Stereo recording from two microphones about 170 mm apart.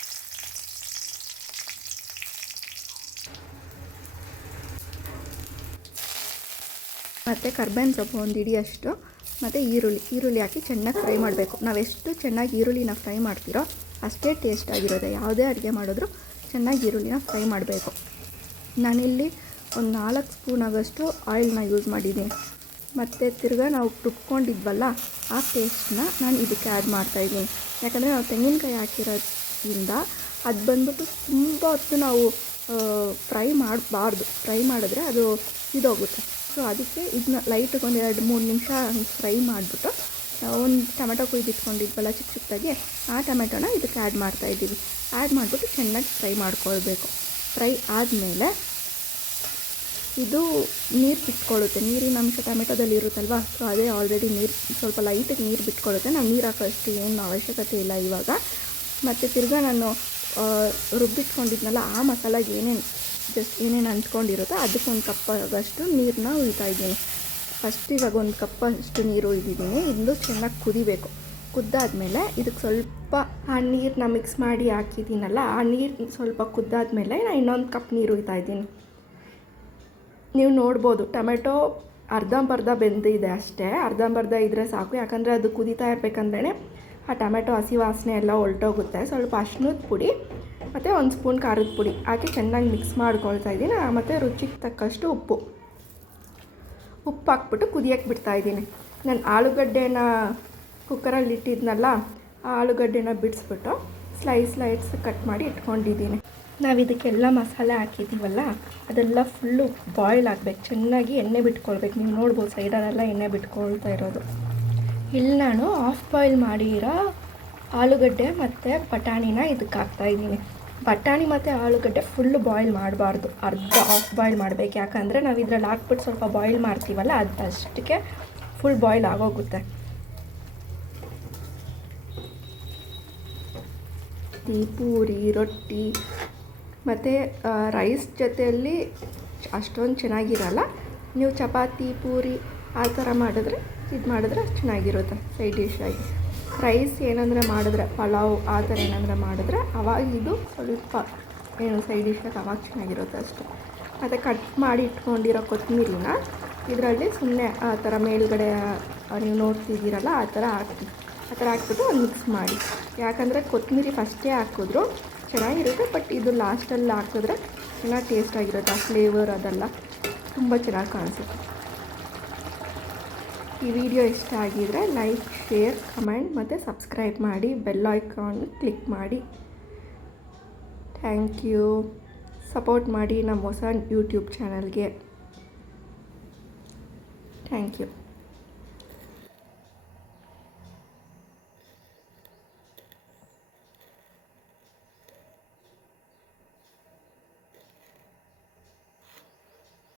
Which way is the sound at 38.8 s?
20° left (ahead or behind).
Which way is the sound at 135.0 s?
10° left (ahead or behind).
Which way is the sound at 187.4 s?
15° left (ahead or behind).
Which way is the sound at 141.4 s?
5° left (ahead or behind).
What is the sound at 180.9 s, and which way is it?
A woman's voice, 15° left (ahead or behind).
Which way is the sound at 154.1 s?
10° left (ahead or behind).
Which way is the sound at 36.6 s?
15° left (ahead or behind).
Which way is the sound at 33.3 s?
20° left (ahead or behind).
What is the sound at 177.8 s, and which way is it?
A woman's voice, 10° left (ahead or behind).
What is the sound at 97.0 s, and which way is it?
A woman's voice, 15° left (ahead or behind).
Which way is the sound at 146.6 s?
10° left (ahead or behind).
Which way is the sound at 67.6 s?
20° left (ahead or behind).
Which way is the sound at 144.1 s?
10° left (ahead or behind).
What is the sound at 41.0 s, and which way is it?
Frying, 20° left (ahead or behind).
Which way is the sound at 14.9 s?
15° left (ahead or behind).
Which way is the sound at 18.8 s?
20° left (ahead or behind).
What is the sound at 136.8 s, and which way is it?
A woman's voice, 5° left (ahead or behind).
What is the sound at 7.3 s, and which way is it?
Speech, 15° left (ahead or behind).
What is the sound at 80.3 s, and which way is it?
Speech, 10° left (ahead or behind).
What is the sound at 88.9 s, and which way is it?
A woman's voice, 10° left (ahead or behind).